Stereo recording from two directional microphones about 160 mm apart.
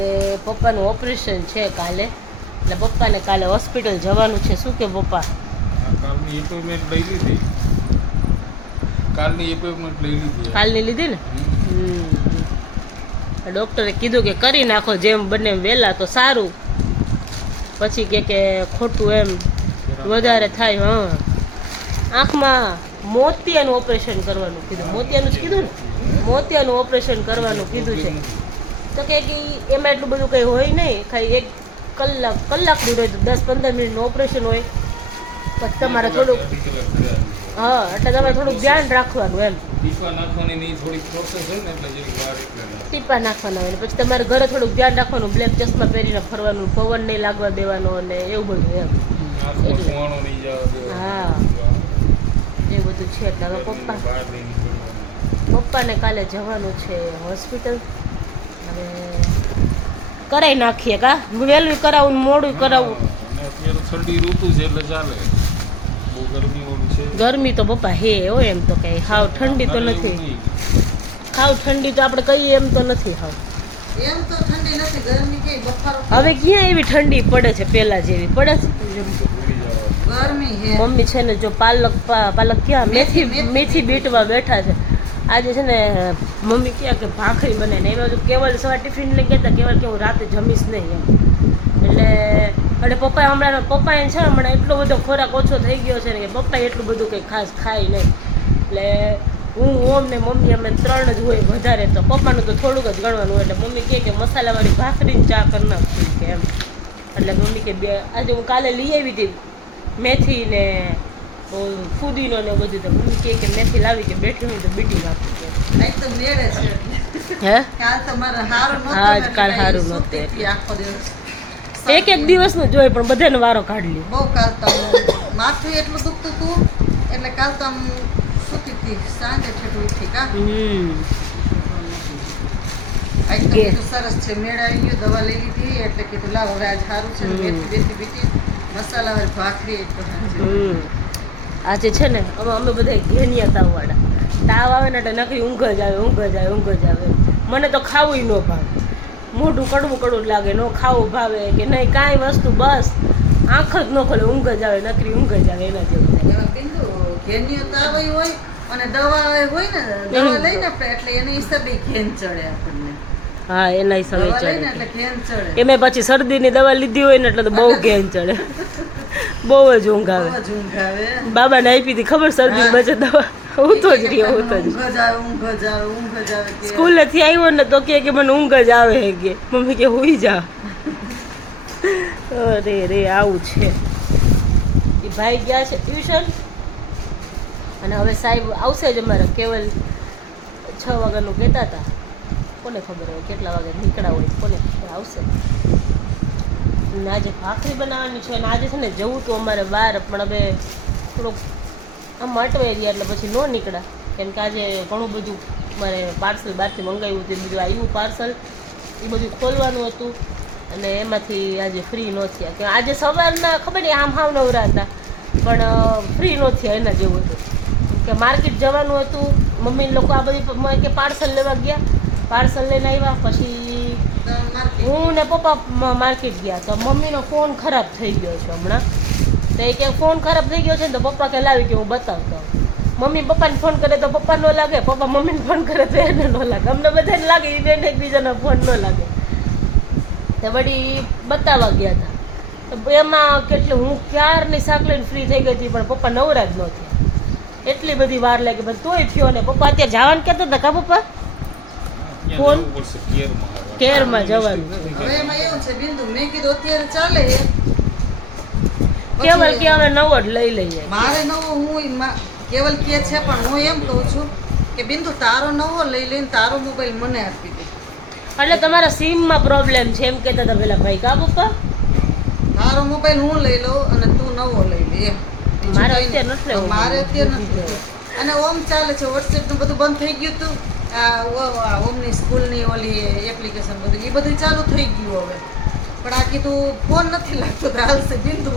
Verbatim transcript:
પપ્પાનું ઓપરેશન છે કાલે, એટલે પપ્પાને કાલે હોસ્પિટલ જવાનું છે. શું કે પપ્પા? કાલની એપોઇન્ટમેન્ટ લઈ લીધી. કાલની એપોઇન્ટમેન્ટ લઈ લીધી. કાલની લીધી ને? હમ. ડૉક્ટરે કીધું કે કરી નાખો જેમ બને વહેલા તો સારું, પછી કે કે ખોટું એમ વધારે થાય. હા, આંખમાં મોતિયાનું ઓપરેશન કરવાનું કીધું. મોતિયાનું જ કીધું ને? મોતિયાનું ઓપરેશન કરવાનું કીધું છે. તો કે એમાં એટલું બધું કંઈ હોય નહીં, ખાલી એક કલાક કલાકનું હોય તો દસ પંદર મિનિટનું ઓપરેશન હોય. પછી તમારે થોડુંક હા એટલે તમારે થોડુંક ધ્યાન રાખવાનું એમ. ટીપા નાખવાની થોડીક પ્રોસેસ હોય ને એટલે ટીપા નાખવાના હોય ને પછી તમારે ઘરે થોડુંક ધ્યાન રાખવાનું, બ્લેક ચશ્મા પહેરીને ફરવાનું, પવન નહીં લાગવા દેવાનો અને એવું બધું એમ. હા એ બધું છે. એટલે હવે પપ્પા પપ્પાને કાલે જવાનું છે હોસ્પિટલ. હવે કરાવી નાખીએ કા, વહેલું કરાવું મોડું કરાવું. ઠંડી ઋતુ છે એટલે ચાલે. બહુ ગરમી ઓલું છે. ગરમી તો પપ્પા હે હોય એમ તો કઈ હાવ ઠંડી તો નથી. હાવ ઠંડી તો આપણે કહીએ એમ તો નથી. હાવ એમ તો ઠંડી નથી, ગરમી કે બફારો. હવે ક્યાં એવી ઠંડી પડે છે પેલા જેવી પડે છે? ગરમી હે. મમ્મી છે ને જો પાલક પાલક ક્યાં મેથી મેથી બીટવા બેઠા છે. આજે છે ને મમ્મી કહે કે ભાખરી બને ને એ બાજુ કેવલ સવાર ટિફિન લઈ ગયા. કેવલ કે હું રાતે જમીશ નહીં એમ. એટલે અને પપ્પાએ હમણાં પપ્પાએ છે હમણાં એટલો બધો ખોરાક ઓછો થઈ ગયો છે ને કે પપ્પાએ એટલું બધું કંઈ ખાસ ખાય નહીં. એટલે હું ઓમ ને મમ્મી અમે ત્રણ જ હોય વધારે, તો પપ્પાનું તો થોડુંક જ ગણવાનું હોય. એટલે મમ્મી કહે કે મસાલાવાળી ભાખરીને ચા કરી નાખશું કે એમ. એટલે મમ્મી કે બે આજે હું કાલે લઈ આવી હતી મેથી ને ફુદીનો ને બધું. તો મમ્મી કહે કે મેથી લાવી કે બેઠી હોય તો બીટી નાખું કે હે હા કાલ સારું નહોતું. એક એક દિવસનું જોઈ પણ બધાને વારો કાઢી લે. બહુ કાલ તો માથું એટલું દુખતું હતું એટલે કાલ તો આમ સુતી હતી સાંજે ઠેઠું ઉઠી કા. હમ આજ તો બધું સરસ છે. મેળ આવી ગયો, દવા લઈ લીધી એટલે કીધું લાવ હવે આજ સારું છે. મેથી બેથી બીટી મસાલાવાળી ભાખરી તો હમ આજે છે ને અમે અમે બધા ઘેનિયા તાવવાળા. તાવ આવે ને એટલે નકરી ઊંઘ જ આવે ઊંઘ જ આવે ઊંઘ જ આવે. મને તો ખાવું ન ભાવે, મોઢું કડવું કડવું લાગે, ન ખાવું ભાવે કે નહીં કાંઈ વસ્તુ, બસ આંખ જ ન ખોલે ઊંઘ જ આવે નકરી ઊંઘ જ આવે. એના જેવું થાય. ઘેનિયો તાવ હોય અને દવા હોય ને દવા લઈને આપણે એટલે એના હિસાબે ઘેન ચડે આપણને. હા એના હિસાબે ચડે એટલે ઘેન ચડે. એમે પછી શરદીની દવા લીધી હોય ને એટલે તો બહુ ઘેન ચડે, બહુ જ ઊંઘ આવે. બાબાને આપી હતી ખબર શરદી બચે દવા, હું તો જ રહ્યો હું તો જ સ્કૂલેથી આવ્યો ને તો કે મને ઊંઘ જ આવે કે મમ્મી કે હુઈ જા. અરે રે આવું છે. એ ભાઈ ગયા છે ટ્યુશન અને હવે સાહેબ આવશે જ અમારા. કેવલ છ વાગ્યાનું કહેતા હતા, કોને ખબર હોય કેટલા વાગે નીકળ્યા હોય, કોને આવશે. આજે ભાખરી બનાવવાની છે અને આજે છે ને જવું તો અમારે બહાર, પણ હવે થોડુંક આમ અટવાઈ રહ્યા એટલે પછી ન નીકળ્યા. કેમ કે આજે ઘણું બધું મારે પાર્સલ બહારથી મંગાવ્યું હતું, બધું આવ્યું પાર્સલ એ બધું ખોલવાનું હતું અને એમાંથી આજે ફ્રી ન થયા. કે આજે સવારના ખબર નહીં આમ હાવ નવરા હતા પણ ફ્રી ન થયા એના જેવું હતું. કે માર્કેટ જવાનું હતું, મમ્મી લોકો આ બધી કે પાર્સલ લેવા ગયા, પાર્સલ લઈને આવ્યા. પછી હું ને પપ્પા માર્કેટ ગયા તો મમ્મીનો ફોન ખરાબ થઈ ગયો છે હમણાં. તો એ કે ફોન ખરાબ થઈ ગયો છે ને તો પપ્પા કે લાવી કે હું બતાવતો. મમ્મી પપ્પાને ફોન કરે તો પપ્પા ન લાગે, પપ્પા મમ્મીને ફોન કરે તો એને ન લાગે, અમને બધાને લાગે એ બેન એકબીજાના ફોન ન લાગે. તો વળી બતાવવા ગયા હતા તો એમાં કેટલી હું ક્યારની શાક લઈને ફ્રી થઈ ગઈ હતી પણ પપ્પા નવરા જ ન થયા. એટલી બધી વાર લાગી પણ તોય થયો ને. પપ્પા અત્યારે જવાનું કહેતા હતા કા પપ્પા? ફોન કેરમાં જવાનું. હવે એમાં એવું છે બિંદુ મેં કીધું અત્યારે ચાલે કેવલ કે હવે નવો જ લઈ લઈએ. મારે નવો હું કેવલ કે છે પણ હું એમ કહું છું કે બિંદુ તારો નવો લઈ લઈને તારો મોબાઈલ મને આપી દે. એટલે તમારા સિમમાં પ્રોબ્લેમ છે એમ કહેતા હતા પેલા ભાઈ કા પપ્પા? તારો મોબાઈલ હું લઈ લઉં અને તું નવો લઈ લે. મારે અત્યારે નથી લેવો. મારે અત્યારે નથી લેવો. અને ઓમ ચાલે છે વોટ્સએપ નું બધું બંધ થઈ ગયું હતું. ઓમની સ્કૂલની ઓલી એપ્લિકેશન બધું એ બધું ચાલુ થઈ ગયું હવે. પણ આ કીધું ફોન નથી લાગતો તો હાલશે બિંદુ.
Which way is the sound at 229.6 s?
10° right (ahead or behind).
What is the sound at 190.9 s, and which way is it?
Speech, 15° right (ahead or behind).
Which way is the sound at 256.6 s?
5° right (ahead or behind).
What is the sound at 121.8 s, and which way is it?
A woman's voice, 5° left (ahead or behind).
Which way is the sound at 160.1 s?
5° right (ahead or behind).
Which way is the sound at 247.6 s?
15° right (ahead or behind).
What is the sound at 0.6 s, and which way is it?
Speech, 15° right (ahead or behind).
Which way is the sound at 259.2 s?
10° left (ahead or behind).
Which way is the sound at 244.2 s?
15° right (ahead or behind).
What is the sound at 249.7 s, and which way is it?
A woman's voice, centre (ahead or behind).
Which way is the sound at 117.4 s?
5° right (ahead or behind).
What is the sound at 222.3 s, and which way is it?
A woman's voice, 20° right (ahead or behind).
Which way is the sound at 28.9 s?
20° right (ahead or behind).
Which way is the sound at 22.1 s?
Centre (ahead or behind).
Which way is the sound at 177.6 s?
Centre (ahead or behind).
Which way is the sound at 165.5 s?
Centre (ahead or behind).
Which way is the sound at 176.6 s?
Centre (ahead or behind).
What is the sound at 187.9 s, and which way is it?
Speech, 15° right (ahead or behind).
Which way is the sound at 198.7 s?
20° right (ahead or behind).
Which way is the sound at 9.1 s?
Centre (ahead or behind).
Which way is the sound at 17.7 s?
5° left (ahead or behind).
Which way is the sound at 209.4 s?
25° right (ahead or behind).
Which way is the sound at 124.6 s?
25° left (ahead or behind).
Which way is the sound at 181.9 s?
5° left (ahead or behind).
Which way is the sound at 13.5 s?
5° left (ahead or behind).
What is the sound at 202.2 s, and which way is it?
Speech, 20° right (ahead or behind).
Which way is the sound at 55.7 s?
15° right (ahead or behind).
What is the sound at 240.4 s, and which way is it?
A woman's voice, 20° right (ahead or behind).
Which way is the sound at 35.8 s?
15° right (ahead or behind).